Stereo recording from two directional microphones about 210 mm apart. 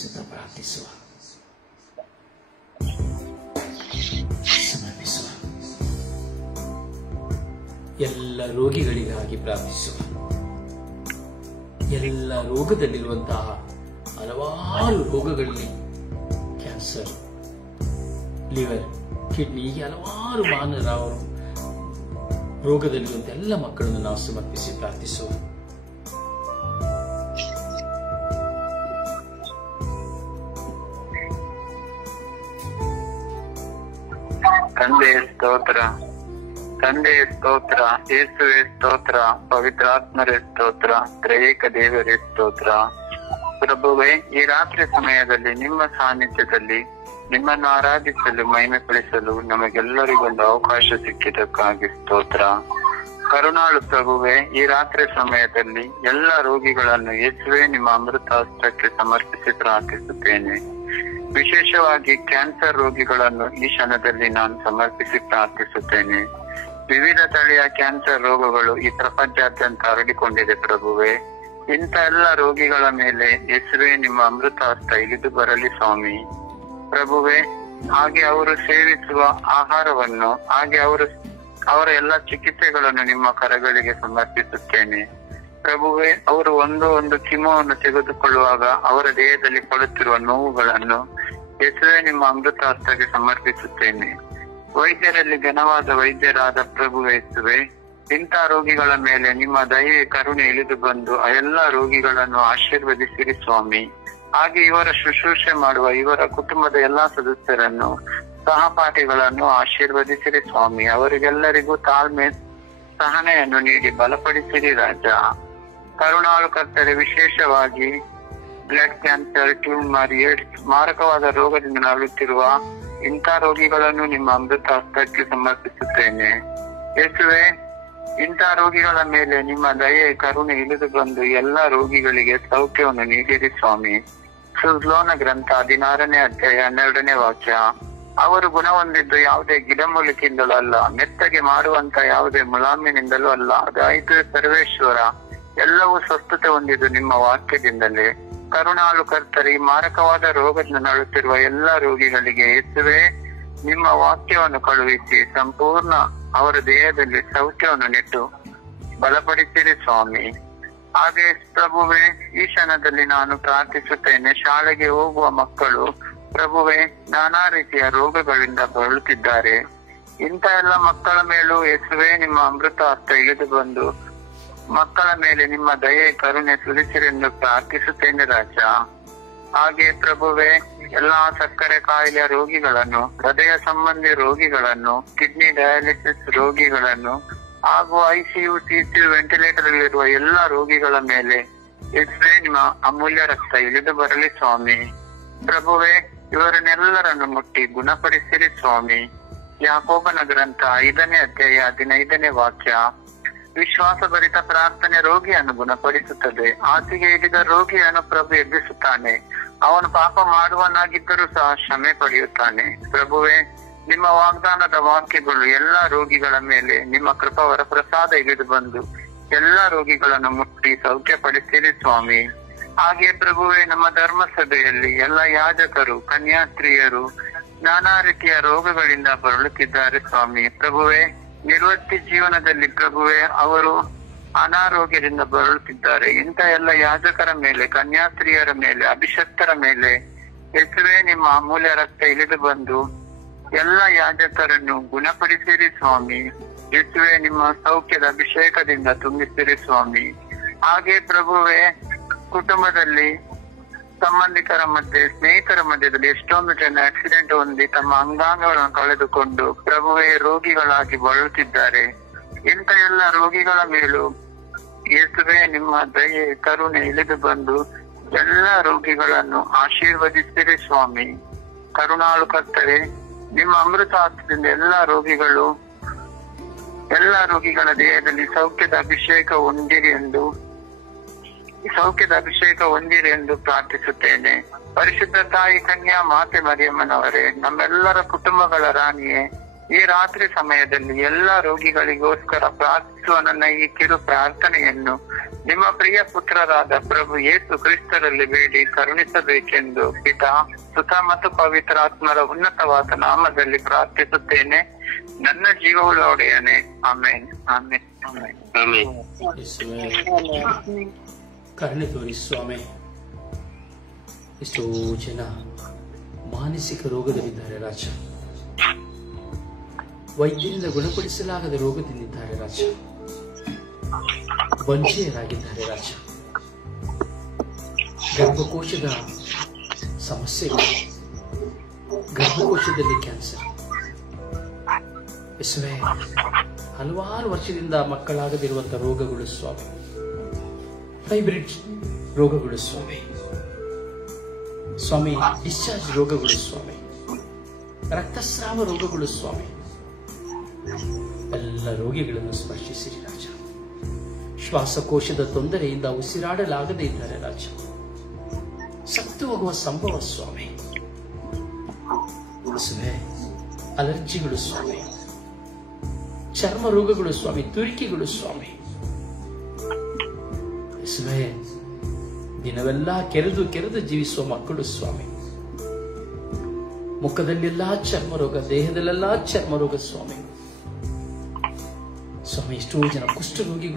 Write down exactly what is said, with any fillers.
setelah siswa ಸಮರ್ಪಿಸುವ ಎಲ್ಲ ರೋಗಿಗಳಿಗಾಗಿ ಪ್ರಾರ್ಥಿಸುವ ಎಲ್ಲ ರೋಗದಲ್ಲಿರುವಂತಹ ಹಲವಾರು ರೋಗಗಳಲ್ಲಿ ಕ್ಯಾನ್ಸರ್, ಲಿವರ್, ಕಿಡ್ನಿ ಹೀಗೆ ಹಲವಾರು ಮಾನವ ರೋಗದಲ್ಲಿರುವಂತ ಎಲ್ಲ ಮಕ್ಕಳನ್ನು ನಾವು ಸಮರ್ಪಿಸಿ ಪ್ರಾರ್ಥಿಸುವ. ತಂದೆ ಸ್ತೋತ್ರ, ತಂದೆ ಸ್ತೋತ್ರ, ಯೇಸುವೆ ಸ್ತೋತ್ರ, ಪವಿತ್ರಾತ್ಮರೇ ಸ್ತೋತ್ರ, ತ್ರಯೇಕ ದೇವರೇ ಸ್ತೋತ್ರ. ಪ್ರಭುವೇ, ಈ ರಾತ್ರಿ ಸಮಯದಲ್ಲಿ ನಿಮ್ಮ ಸಾನ್ನಿಧ್ಯದಲ್ಲಿ ನಿಮ್ಮನ್ನು ಆರಾಧಿಸಲು ಮಹಿಮೆಪಡಿಸಲು ನಮಗೆಲ್ಲರಿಗೊಂದು ಅವಕಾಶ ಸಿಕ್ಕಿದ್ದಕ್ಕಾಗಿ ಸ್ತೋತ್ರ. ಕರುಣಾಳು ಪ್ರಭುವೇ, ಈ ರಾತ್ರಿ ಸಮಯದಲ್ಲಿ ಎಲ್ಲ ರೋಗಿಗಳನ್ನು ಯೇಸುವೆ ನಿಮ್ಮ ಅಮೃತ ಹಸ್ತಕ್ಕೆ ಸಮರ್ಪಿಸಿ ಪ್ರಾರ್ಥಿಸುತ್ತೇನೆ. ವಿಶೇಷವಾಗಿ ಕ್ಯಾನ್ಸರ್ ರೋಗಿಗಳನ್ನು ಈ ಕ್ಷಣದಲ್ಲಿ ನಾನು ಸಮರ್ಪಿಸಿ ಪ್ರಾರ್ಥಿಸುತ್ತೇನೆ. ವಿವಿಧ ತಳಿಯ ಕ್ಯಾನ್ಸರ್ ರೋಗಗಳು ಈ ಪ್ರಪಂಚಾದ್ಯಂತ ಹರಡಿಕೊಂಡಿದೆ ಪ್ರಭುವೇ. ಇಂಥ ಎಲ್ಲ ರೋಗಿಗಳ ಮೇಲೆ ಯೇಸುವೆ ನಿಮ್ಮ ಅಮೃತ ಹಸ್ತ ಇಳಿದು ಬರಲಿ ಸ್ವಾಮಿ. ಪ್ರಭುವೇ, ಹಾಗೆ ಅವರು ಸೇವಿಸುವ ಆಹಾರವನ್ನು, ಹಾಗೆ ಅವರು ಅವರ ಎಲ್ಲ ಚಿಕಿತ್ಸೆಗಳನ್ನು ನಿಮ್ಮ ಕರಗಳಿಗೆ ಸಮರ್ಪಿಸುತ್ತೇನೆ. ಪ್ರಭುವೇ, ಅವರು ಒಂದು ಒಂದು ಕಿಮೋವನ್ನು ತೆಗೆದುಕೊಳ್ಳುವಾಗ ಅವರ ದೇಹದಲ್ಲಿ ಪಡುತ್ತಿರುವ ನೋವುಗಳನ್ನು ಯೇಸುವೆ ನಿಮ್ಮ ಅಮೃತ ಹಸ್ತಕ್ಕೆ ಸಮರ್ಪಿಸುತ್ತೇನೆ. ವೈದ್ಯರಲ್ಲಿ ಘನವಾದ ವೈದ್ಯರಾದ ಪ್ರಭುವೇ ಯೇಸುವೆ, ಇಂಥ ರೋಗಿಗಳ ಮೇಲೆ ನಿಮ್ಮ ದಯೆ ಕರುಣೆ ಇಳಿದು ಬಂದು ಆ ಎಲ್ಲ ರೋಗಿಗಳನ್ನು ಆಶೀರ್ವದಿಸಿರಿ ಸ್ವಾಮಿ. ಹಾಗೆ ಇವರ ಶುಶ್ರೂಷೆ ಮಾಡುವ ಇವರ ಕುಟುಂಬದ ಎಲ್ಲಾ ಸದಸ್ಯರನ್ನು, ಸಹಪಾಠಿಗಳನ್ನು ಆಶೀರ್ವದಿಸಿರಿ ಸ್ವಾಮಿ. ಅವರಿಗೆಲ್ಲರಿಗೂ ತಾಳ್ಮೆ ಸಹನೆಯನ್ನು ನೀಡಿ ಬಲಪಡಿಸಿರಿ ರಾಜ. ಕರುಣಾಳು ಕರ್ತರೆ, ವಿಶೇಷವಾಗಿ ಬ್ಲಡ್ ಕ್ಯಾನ್ಸರ್, ಟ್ಯೂಮರ್, ಏಡ್ಸ್ ಮಾರಕವಾದ ರೋಗದಿಂದ ನರಳುತ್ತಿರುವ ಇಂಥ ರೋಗಿಗಳನ್ನು ನಿಮ್ಮ ಅಮೃತ ಹಸ್ತಕ್ಕೆ ಸಮರ್ಪಿಸುತ್ತೇನೆ. ಯೇಸುವೆ, ಇಂಥ ರೋಗಿಗಳ ಮೇಲೆ ನಿಮ್ಮ ದಯೆ ಕರುಣೆ ಇಳಿದು ಬಂದು ಎಲ್ಲಾ ರೋಗಿಗಳಿಗೆ ಸೌಖ್ಯವನ್ನು ನೀಡಿರಿ ಸ್ವಾಮಿ. ಸುಜ್ಲೋನ ಗ್ರಂಥ ಹದಿನಾರನೇ ಅಧ್ಯಾಯ ಹನ್ನೆರಡನೇ ವಾಕ್ಯ. ಅವರು ಗುಣ ಹೊಂದಿದ್ದು ಯಾವುದೇ ಗಿಡಮೂಲಿಕೆಯಿಂದಲೂ ಅಲ್ಲ, ಮೆತ್ತಗೆ ಮಾಡುವಂತ ಯಾವುದೇ ಮುಲಾಮಿನಿಂದಲೂ ಅಲ್ಲ. ಅದಾಯಿತು ಸರ್ವೇಶ್ವರ, ಎಲ್ಲವೂ ಸ್ವಸ್ಥತೆ ಹೊಂದಿದ್ದು ನಿಮ್ಮ ವಾಕ್ಯದಿಂದಲೇ. ಕರುಣಾಳು ಕರ್ತರಿ, ಮಾರಕವಾದ ರೋಗದಿಂದ ನರಳುತ್ತಿರುವ ಎಲ್ಲಾ ರೋಗಿಗಳಿಗೆ ಯೇಸುವೆ ನಿಮ್ಮ ವಾಕ್ಯವನ್ನು ಕಳುಹಿಸಿ ಸಂಪೂರ್ಣ ಅವರ ದೇಹದಲ್ಲಿ ಸೌಖ್ಯವನ್ನು ನೆಟ್ಟು ಬಲಪಡಿಸಿರಿ ಸ್ವಾಮಿ. ಹಾಗೆ ಪ್ರಭುವೇ, ಈ ಕ್ಷಣದಲ್ಲಿ ನಾನು ಪ್ರಾರ್ಥಿಸುತ್ತೇನೆ. ಶಾಲೆಗೆ ಹೋಗುವ ಮಕ್ಕಳು ಪ್ರಭುವೇ ನಾನಾ ರೀತಿಯ ರೋಗಗಳಿಂದ ಬಳಲುತ್ತಿದ್ದಾರೆ. ಇಂಥ ಎಲ್ಲ ಮಕ್ಕಳ ಮೇಲೂ ಯೇಸುವೆ ನಿಮ್ಮ ಅಮೃತ ಹಸ್ತ ಇಳಿದು ಬಂದು ಮಕ್ಕಳ ಮೇಲೆ ನಿಮ್ಮ ದಯೆ ಕರುಣೆ ಸುರಿಸಿರೆಂದು ಪ್ರಾರ್ಥಿಸುತ್ತೇನೆ ರಾಜ. ಹಾಗೆ ಪ್ರಭುವೇ, ಎಲ್ಲಾ ಸಕ್ಕರೆ ಕಾಯಿಲೆಯ ರೋಗಿಗಳನ್ನು, ಹೃದಯ ಸಂಬಂಧಿ ರೋಗಿಗಳನ್ನು, ಕಿಡ್ನಿ ಡಯಾಲಿಸಿಸ್ ರೋಗಿಗಳನ್ನು ಹಾಗೂ ಐಸಿಯು, ಸಿಸಿಯು, ವೆಂಟಿಲೇಟರ್ ಅಲ್ಲಿರುವ ಎಲ್ಲಾ ರೋಗಿಗಳ ಮೇಲೆ ಯೇಸುವೆ ನಿಮ್ಮ ಅಮೂಲ್ಯ ರಕ್ತ ಇಳಿದು ಬರಲಿ ಸ್ವಾಮಿ. ಪ್ರಭುವೇ, ಇವರನ್ನೆಲ್ಲರನ್ನು ಮುಟ್ಟಿ ಗುಣಪಡಿಸಿರಿ ಸ್ವಾಮಿ. ಯಾಕೋಬನ ಗ್ರಂಥ ಐದನೇ ಅಧ್ಯಾಯ ಹದಿನೈದನೇ ವಾಕ್ಯ. ವಿಶ್ವಾಸಭರಿತ ಪ್ರಾರ್ಥನೆ ರೋಗಿಯನ್ನು ಗುಣಪಡಿಸುತ್ತದೆ. ಹಾಸಿಗೆ ಹಿಡಿದ ರೋಗಿಯನ್ನು ಪ್ರಭು ಎಬ್ಬಿಸುತ್ತಾನೆ. ಅವನು ಪಾಪ ಮಾಡುವನಾಗಿದ್ದರೂ ಸಹ ಕ್ಷಮೆ ಪಡೆಯುತ್ತಾನೆ. ಪ್ರಭುವೇ, ನಿಮ್ಮ ವಾಗ್ದಾನದ ವಾಕ್ಯಗಳು ಎಲ್ಲಾ ರೋಗಿಗಳ ಮೇಲೆ ನಿಮ್ಮ ಕೃಪಾವರ ಪ್ರಸಾದ ಇಳಿದು ಬಂದು ಎಲ್ಲಾ ರೋಗಿಗಳನ್ನು ಮುಟ್ಟಿ ಸೌಖ್ಯಪಡಿಸಿರಿ ಸ್ವಾಮಿ. ಹಾಗೆ ಪ್ರಭುವೇ, ನಮ್ಮ ಧರ್ಮಸಭೆಯಲ್ಲಿ ಎಲ್ಲ ಯಾಜಕರು, ಕನ್ಯಾಸ್ತ್ರೀಯರು ನಾನಾ ರೀತಿಯ ರೋಗಗಳಿಂದ ಬಳಲುತ್ತಿದ್ದಾರೆ ಸ್ವಾಮಿ. ಪ್ರಭುವೇ, ನಿರ್ವೃತ್ತಿ ಜೀವನದಲ್ಲಿ ಪ್ರಭುವೇ ಅವರು ಅನಾರೋಗ್ಯದಿಂದ ಬಳಲುತ್ತಿದ್ದಾರೆ. ಇಂಥ ಎಲ್ಲ ಯಾಜಕರ ಮೇಲೆ, ಕನ್ಯಾಸ್ತ್ರೀಯರ ಮೇಲೆ, ಅಭಿಷಕ್ತರ ಮೇಲೆ ಯೇಸುವೇ ನಿಮ್ಮ ಅಮೂಲ್ಯ ರಕ್ತ ಇಳಿದು ಬಂದು ಎಲ್ಲ ಯಾಜಕರನ್ನು ಗುಣಪಡಿಸಿರಿ ಸ್ವಾಮಿ. ಯೇಸುವೇ ನಿಮ್ಮ ಸೌಖ್ಯದ ಅಭಿಷೇಕದಿಂದ ತುಂಬಿಸಿರಿ ಸ್ವಾಮಿ. ಹಾಗೆ ಪ್ರಭುವೇ, ಕುಟುಂಬದಲ್ಲಿ, ಸಂಬಂಧಿಕರ ಮಧ್ಯೆ, ಸ್ನೇಹಿತರ ಮಧ್ಯದಲ್ಲಿ ಎಷ್ಟೊಂದು ಜನ ಆಕ್ಸಿಡೆಂಟ್ ಹೊಂದಿ ತಮ್ಮ ಅಂಗಾಂಗಗಳನ್ನು ಕಳೆದುಕೊಂಡು ಪ್ರಭುವೇ ರೋಗಿಗಳಾಗಿ ಬಳಲುತ್ತಿದ್ದಾರೆ. ಇಂಥ ಎಲ್ಲ ರೋಗಿಗಳ ಮೇಲೂ ಯೇಸುವೇ ನಿಮ್ಮ ದಯೆ, ಕರುಣೆ ಇಳಿದು ಬಂದು ಎಲ್ಲ ರೋಗಿಗಳನ್ನು ಆಶೀರ್ವದಿಸಿರಿ ಸ್ವಾಮಿ. ಕರುಣಾಳು ಕರ್ತರೆ, ನಿಮ್ಮ ಅಮೃತ ಹಸ್ತದಿಂದ ಎಲ್ಲಾ ರೋಗಿಗಳು ಎಲ್ಲಾ ರೋಗಿಗಳ ದೇಹದಲ್ಲಿ ಸೌಖ್ಯದ ಅಭಿಷೇಕ ಹೊಂದಿರಿ ಎಂದು ಸೌಖ್ಯದ ಅಭಿಷೇಕ ಹೊಂದಿರಿ ಎಂದು ಪ್ರಾರ್ಥಿಸುತ್ತೇನೆ. ಪರಿಶುದ್ಧ ತಾಯಿ ಕನ್ಯಾ ಮಾತೆ ಮರಿಯಮ್ಮನವರೇ, ನಮ್ಮೆಲ್ಲರ ಕುಟುಂಬಗಳ ರಾಣಿಯೇ, ಈ ರಾತ್ರಿ ಸಮಯದಲ್ಲಿ ಎಲ್ಲಾ ರೋಗಿಗಳಿಗೋಸ್ಕರ ಪ್ರಾರ್ಥಿಸುವ ನನ್ನ ಈ ಕಿರು ಪ್ರಾರ್ಥನೆಯನ್ನು ನಿಮ್ಮ ಪ್ರಿಯ ಪುತ್ರರಾದ ಪ್ರಭು ಯೇಸು ಕ್ರಿಸ್ತರಲ್ಲಿ ಬೇಡಿ ಕರುಣಿಸಬೇಕೆಂದು ಪಿತಾ, ಸುತ ಮತ್ತು ಪವಿತ್ರಾತ್ಮರ ಉನ್ನತವಾದ ನಾಮದಲ್ಲಿ ಪ್ರಾರ್ಥಿಸುತ್ತೇನೆ. ನನ್ನ ಜೀವವುಳ್ಳ ಒಡೆಯನೆ. ಆಮೇನ್, ಆಮೇನ್, ಆಮೇನ್. ಕರುಣೆ ತೋರಿ ಸ್ವಾಮಿ. ಎಷ್ಟೋ ಜನ ಮಾನಸಿಕ ರೋಗದಲ್ಲಿದ್ದಾರೆ ರಾಜ. ವೈದ್ಯರಿಂದ ಗುಣಪಡಿಸಲಾಗದ ರೋಗದಿಂದಿದ್ದಾರೆ ರಾಜ. ವಂಚನೆಯರಾಗಿದ್ದಾರೆ ರಾಜ. ಗರ್ಭಕೋಶದ ಸಮಸ್ಯೆಗಳು, ಗರ್ಭಕೋಶದಲ್ಲಿ ಕ್ಯಾನ್ಸರ್, ಯೇಸುವೇ ಹಲವಾರು ವರ್ಷದಿಂದ ಮಕ್ಕಳಾಗದಿರುವಂತಹ ರೋಗಗಳು ಸ್ವಾಮಿ. ಫೈಬ್ರಿಡ್ ರೋಗಗಳು ಸ್ವಾಮಿ. ಸ್ವಾಮಿ ಡಿಸ್ಚಾರ್ಜ್ ರೋಗಗಳು ಸ್ವಾಮಿ. ರಕ್ತಸ್ರಾವ ರೋಗಗಳು ಸ್ವಾಮಿ. ಎಲ್ಲ ರೋಗಿಗಳನ್ನು ಸ್ಪರ್ಶಿಸಿರಿ ರಾಜ. ಶ್ವಾಸಕೋಶದ ತೊಂದರೆಯಿಂದ ಉಸಿರಾಡಲಾಗದೇ ಇದ್ದಾರೆ ರಾಜ. ಸತ್ತು ಹೋಗುವ ಸಂಭವ ಸ್ವಾಮಿ. ಅಲರ್ಜಿಗಳು ಸ್ವಾಮಿ. ಚರ್ಮ ರೋಗಗಳು ಸ್ವಾಮಿ. ತುರಿಕೆಗಳು ಸ್ವಾಮಿ. ದಿನವೆಲ್ಲ ಕೆರೆದು ಕೆರೆದು ಜೀವಿಸುವ ಮಕ್ಕಳು ಸ್ವಾಮಿ. ಮುಖದಲ್ಲೆಲ್ಲಾ ಚರ್ಮ ರೋಗ, ದೇಹದಲ್ಲೆಲ್ಲಾ ಚರ್ಮ ರೋಗ ಸ್ವಾಮಿ. ಸ್ವಾಮಿ ಎಷ್ಟೋ ಜನ ಕುಷ್ಠ ರೋಗಿಗಳು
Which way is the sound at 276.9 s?
50° right (ahead or behind).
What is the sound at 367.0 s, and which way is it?
A man's voice, 5° left (ahead or behind).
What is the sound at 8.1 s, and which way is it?
A man's voice, 5° left (ahead or behind).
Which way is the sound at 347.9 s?
Centre (ahead or behind).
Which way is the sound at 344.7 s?
Centre (ahead or behind).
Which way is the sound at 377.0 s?
Centre (ahead or behind).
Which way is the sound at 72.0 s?
50° right (ahead or behind).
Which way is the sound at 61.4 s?
55° right (ahead or behind).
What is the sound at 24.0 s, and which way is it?
Speech, 5° left (ahead or behind).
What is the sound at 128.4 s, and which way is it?
Speech, 55° right (ahead or behind).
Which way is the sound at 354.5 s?
Centre (ahead or behind).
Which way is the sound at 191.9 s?
55° right (ahead or behind).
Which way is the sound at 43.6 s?
55° right (ahead or behind).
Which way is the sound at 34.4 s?
55° right (ahead or behind).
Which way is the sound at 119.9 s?
50° right (ahead or behind).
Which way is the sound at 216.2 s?
50° right (ahead or behind).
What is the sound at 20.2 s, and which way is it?
Speech, 5° left (ahead or behind).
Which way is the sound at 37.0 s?
55° right (ahead or behind).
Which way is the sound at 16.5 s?
Centre (ahead or behind).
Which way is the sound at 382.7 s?
5° right (ahead or behind).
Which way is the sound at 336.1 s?
55° right (ahead or behind).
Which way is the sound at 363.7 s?
Centre (ahead or behind).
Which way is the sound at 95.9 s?
50° right (ahead or behind).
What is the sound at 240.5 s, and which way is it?
Speech, 55° right (ahead or behind).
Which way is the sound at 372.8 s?
Centre (ahead or behind).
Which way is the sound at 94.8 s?
55° right (ahead or behind).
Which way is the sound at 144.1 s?
55° right (ahead or behind).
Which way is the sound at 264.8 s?
55° right (ahead or behind).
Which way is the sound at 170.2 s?
55° right (ahead or behind).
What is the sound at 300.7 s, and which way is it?
Speech, 50° right (ahead or behind).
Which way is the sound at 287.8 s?
50° right (ahead or behind).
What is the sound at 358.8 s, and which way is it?
Speech, centre (ahead or behind).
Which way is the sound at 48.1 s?
55° right (ahead or behind).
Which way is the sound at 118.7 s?
50° right (ahead or behind).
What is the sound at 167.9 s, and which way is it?
Speech, 55° right (ahead or behind).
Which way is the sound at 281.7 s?
55° right (ahead or behind).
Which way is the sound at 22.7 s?
5° left (ahead or behind).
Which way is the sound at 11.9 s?
10° left (ahead or behind).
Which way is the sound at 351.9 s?
5° left (ahead or behind).